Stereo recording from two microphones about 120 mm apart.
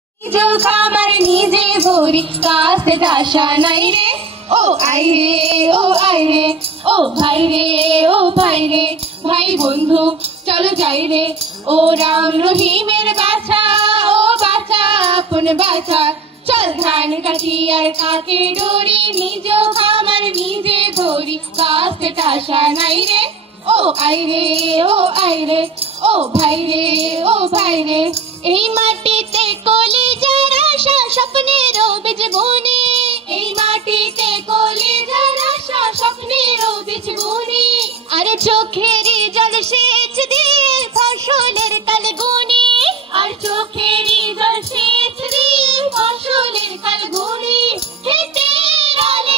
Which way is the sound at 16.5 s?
55° right (ahead or behind).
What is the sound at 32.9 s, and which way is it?
Music, 55° right (ahead or behind).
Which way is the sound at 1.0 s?
55° right (ahead or behind).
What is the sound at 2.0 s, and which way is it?
Music, 50° right (ahead or behind).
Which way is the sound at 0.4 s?
15° right (ahead or behind).